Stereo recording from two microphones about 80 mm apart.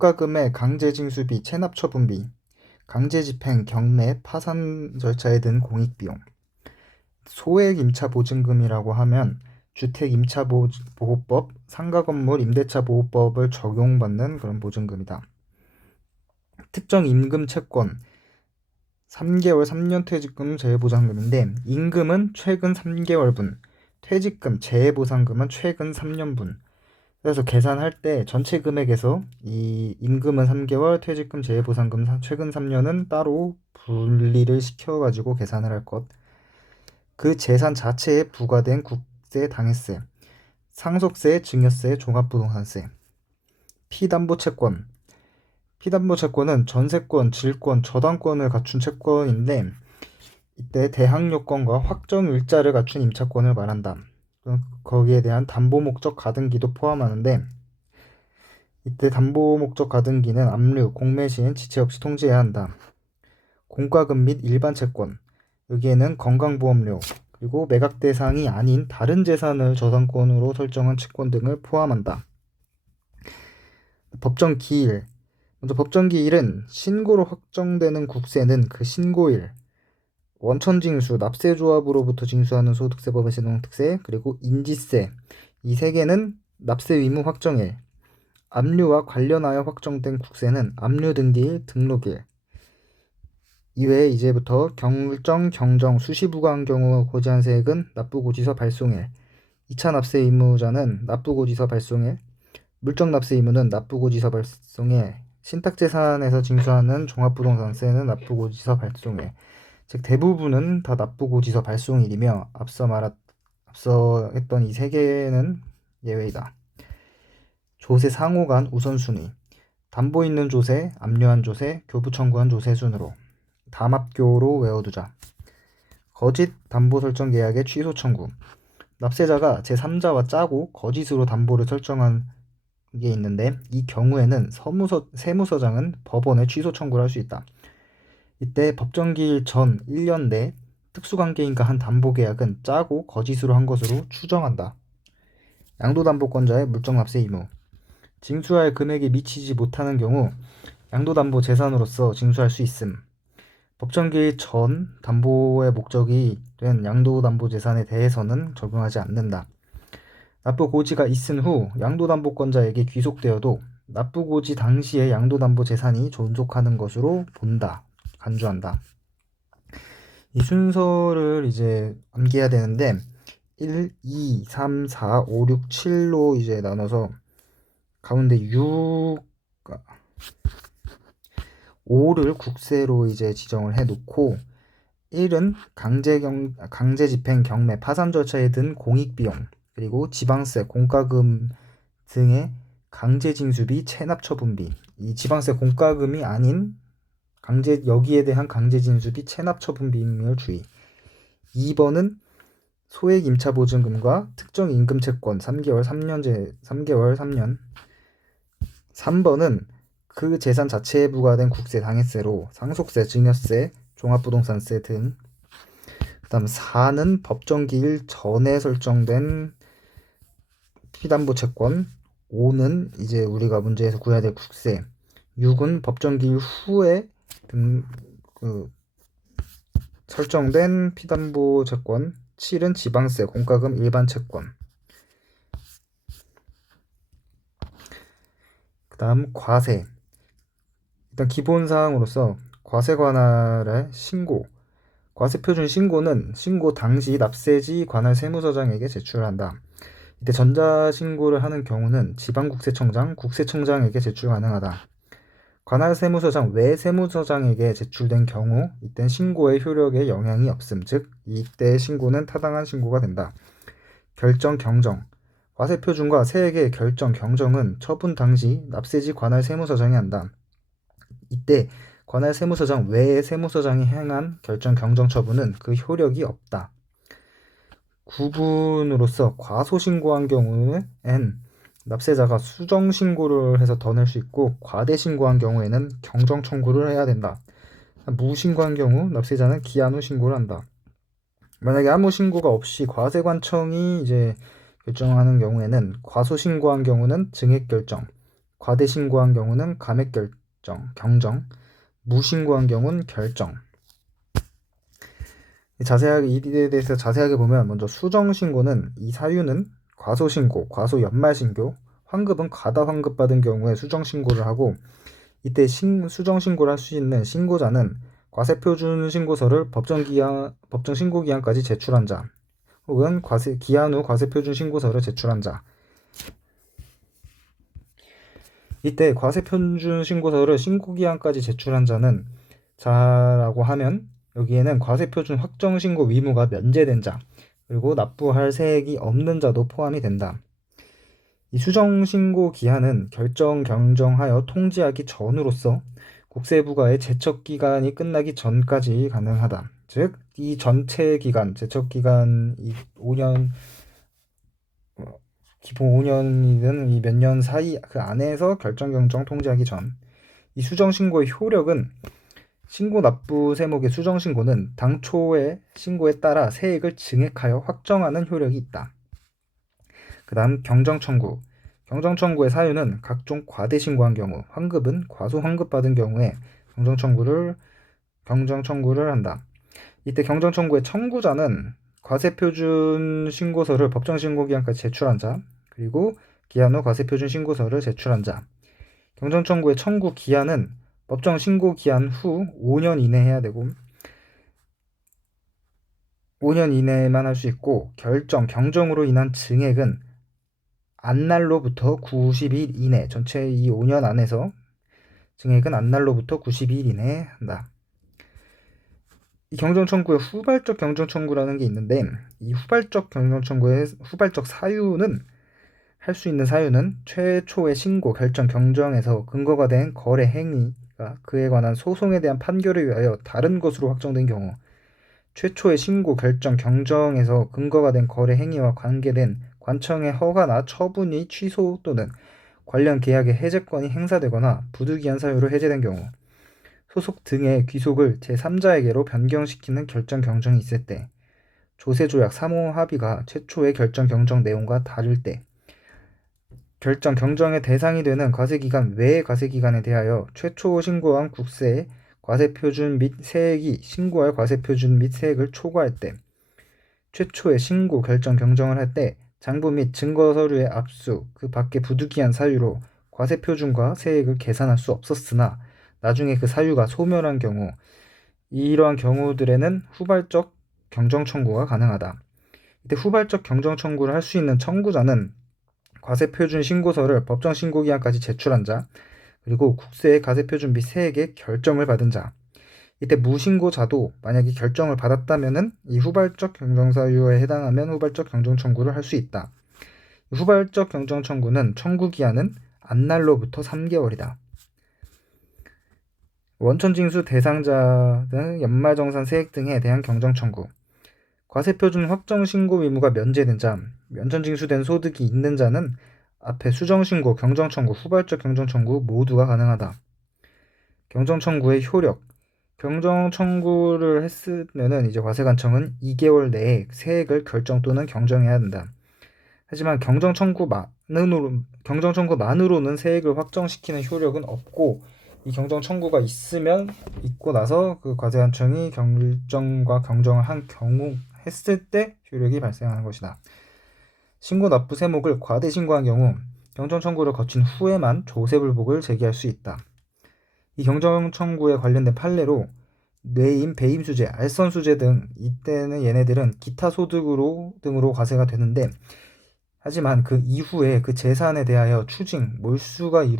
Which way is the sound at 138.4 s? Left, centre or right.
Right.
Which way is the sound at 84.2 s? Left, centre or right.
Right.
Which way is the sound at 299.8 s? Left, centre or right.
Right.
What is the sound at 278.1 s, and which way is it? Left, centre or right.
Speech, right.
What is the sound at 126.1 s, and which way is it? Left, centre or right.
Speech, right.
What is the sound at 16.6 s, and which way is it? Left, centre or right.
Speech, right.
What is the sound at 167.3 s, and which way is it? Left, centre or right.
Speech, right.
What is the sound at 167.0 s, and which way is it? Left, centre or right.
Speech, right.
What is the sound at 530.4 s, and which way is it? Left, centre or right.
Speech, right.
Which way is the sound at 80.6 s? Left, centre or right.
Right.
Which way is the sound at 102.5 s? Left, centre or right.
Right.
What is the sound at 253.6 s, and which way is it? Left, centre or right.
Speech, right.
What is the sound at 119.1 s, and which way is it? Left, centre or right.
Speech, right.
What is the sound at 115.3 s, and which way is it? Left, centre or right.
Speech, right.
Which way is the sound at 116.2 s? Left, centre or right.
Right.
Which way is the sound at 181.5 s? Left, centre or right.
Right.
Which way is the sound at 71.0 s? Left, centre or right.
Right.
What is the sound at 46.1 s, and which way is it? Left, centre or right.
Speech, right.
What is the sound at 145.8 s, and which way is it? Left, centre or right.
Speech, right.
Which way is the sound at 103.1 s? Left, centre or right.
Right.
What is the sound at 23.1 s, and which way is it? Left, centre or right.
Speech, centre.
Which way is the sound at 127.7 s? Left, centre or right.
Right.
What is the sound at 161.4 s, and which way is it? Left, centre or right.
Speech, right.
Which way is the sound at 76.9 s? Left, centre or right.
Right.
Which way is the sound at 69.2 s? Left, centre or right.
Right.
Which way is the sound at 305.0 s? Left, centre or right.
Right.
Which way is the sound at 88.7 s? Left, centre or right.
Right.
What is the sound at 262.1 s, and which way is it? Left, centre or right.
Speech, right.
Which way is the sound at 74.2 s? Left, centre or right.
Right.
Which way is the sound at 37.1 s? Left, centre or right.
Right.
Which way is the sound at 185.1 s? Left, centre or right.
Right.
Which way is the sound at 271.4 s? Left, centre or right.
Right.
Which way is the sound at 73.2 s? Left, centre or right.
Right.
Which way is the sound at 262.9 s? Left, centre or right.
Right.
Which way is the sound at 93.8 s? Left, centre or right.
Right.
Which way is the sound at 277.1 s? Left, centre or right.
Right.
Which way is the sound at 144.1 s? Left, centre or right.
Right.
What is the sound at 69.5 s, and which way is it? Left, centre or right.
Speech, centre.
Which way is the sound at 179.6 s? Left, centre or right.
Right.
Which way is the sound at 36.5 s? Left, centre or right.
Right.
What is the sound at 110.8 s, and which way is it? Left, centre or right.
Speech, right.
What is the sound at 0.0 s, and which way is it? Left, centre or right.
Speech, right.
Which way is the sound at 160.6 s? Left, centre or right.
Right.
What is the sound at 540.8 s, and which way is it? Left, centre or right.
Speech, right.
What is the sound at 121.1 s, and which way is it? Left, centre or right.
Speech, right.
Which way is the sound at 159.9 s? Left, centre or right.
Right.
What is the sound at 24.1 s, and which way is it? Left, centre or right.
Speech, right.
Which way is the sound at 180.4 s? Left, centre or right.
Right.